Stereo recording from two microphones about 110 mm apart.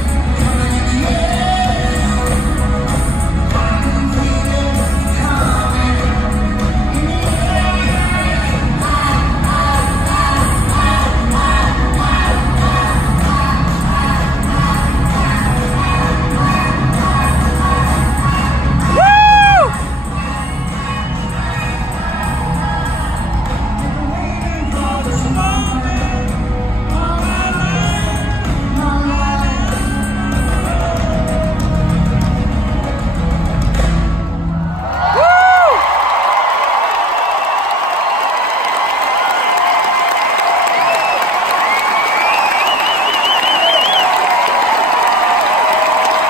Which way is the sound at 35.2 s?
20° right (ahead or behind).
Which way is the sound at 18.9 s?
20° right (ahead or behind).